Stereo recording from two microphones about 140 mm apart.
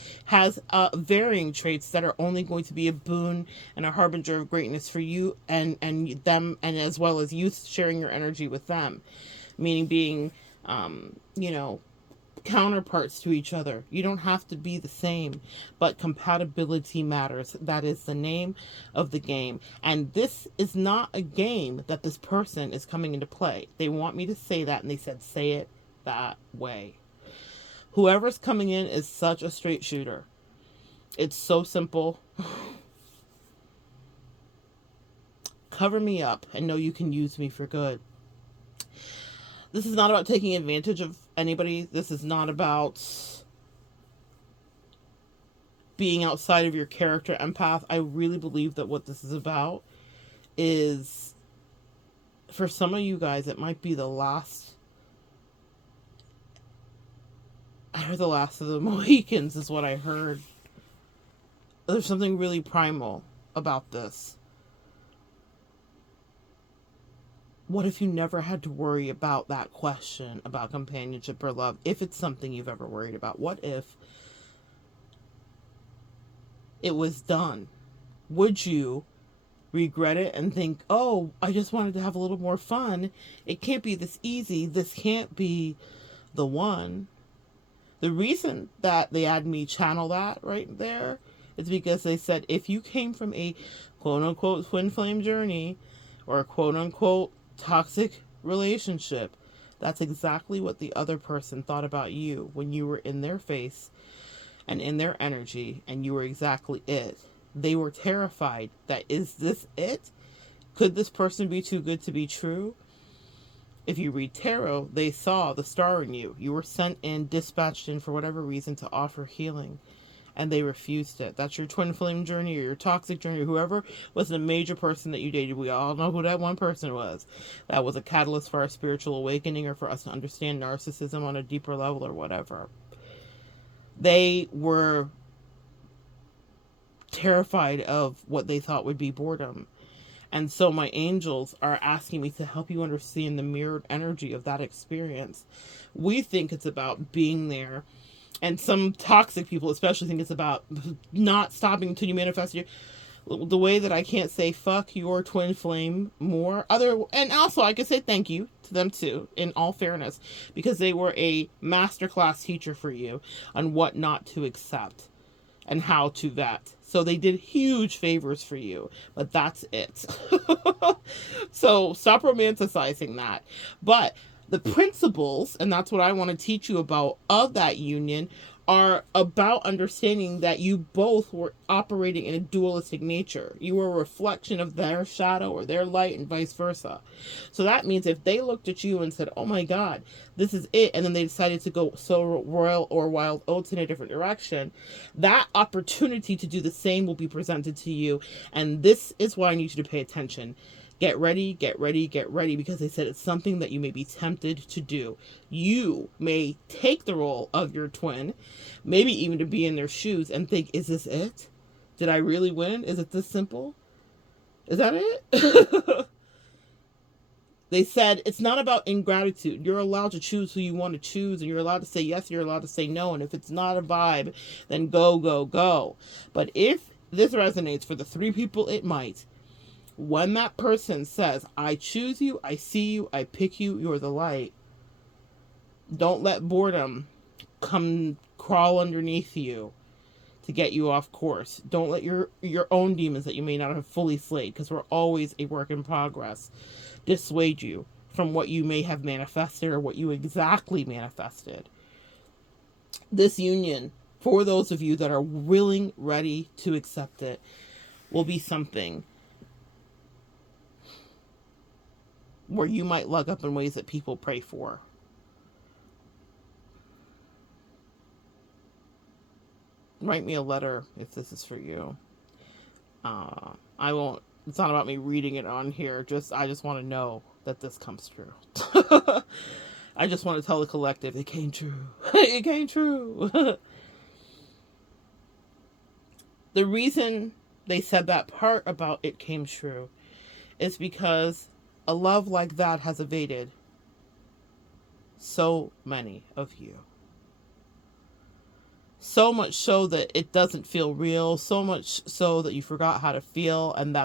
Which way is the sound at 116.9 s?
45° left (ahead or behind).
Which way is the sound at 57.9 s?
50° left (ahead or behind).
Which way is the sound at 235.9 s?
45° left (ahead or behind).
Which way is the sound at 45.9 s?
50° left (ahead or behind).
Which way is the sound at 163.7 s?
50° left (ahead or behind).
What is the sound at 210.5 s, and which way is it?
Speech, 50° left (ahead or behind).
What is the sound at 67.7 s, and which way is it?
Speech, 40° left (ahead or behind).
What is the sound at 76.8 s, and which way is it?
Speech, 40° left (ahead or behind).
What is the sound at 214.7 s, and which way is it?
Speech, 45° left (ahead or behind).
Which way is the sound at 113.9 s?
45° left (ahead or behind).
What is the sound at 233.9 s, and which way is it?
Speech, 45° left (ahead or behind).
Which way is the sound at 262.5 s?
40° left (ahead or behind).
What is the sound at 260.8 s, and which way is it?
Snort, 40° left (ahead or behind).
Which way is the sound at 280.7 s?
40° left (ahead or behind).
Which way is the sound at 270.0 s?
40° left (ahead or behind).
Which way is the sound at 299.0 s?
40° left (ahead or behind).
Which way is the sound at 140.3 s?
45° left (ahead or behind).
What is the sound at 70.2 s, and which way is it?
Speech, 40° left (ahead or behind).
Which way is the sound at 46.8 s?
50° left (ahead or behind).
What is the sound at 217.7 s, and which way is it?
Speech, 50° left (ahead or behind).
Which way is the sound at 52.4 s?
50° left (ahead or behind).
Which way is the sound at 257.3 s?
50° left (ahead or behind).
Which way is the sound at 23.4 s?
50° left (ahead or behind).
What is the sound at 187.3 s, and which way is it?
Speech, 45° left (ahead or behind).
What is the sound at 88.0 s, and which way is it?
Speech, 40° left (ahead or behind).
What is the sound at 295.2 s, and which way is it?
Speech, 40° left (ahead or behind).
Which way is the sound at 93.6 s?
40° left (ahead or behind).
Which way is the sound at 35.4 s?
50° left (ahead or behind).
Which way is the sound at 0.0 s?
45° left (ahead or behind).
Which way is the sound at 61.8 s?
35° left (ahead or behind).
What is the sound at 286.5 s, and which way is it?
Speech, 45° left (ahead or behind).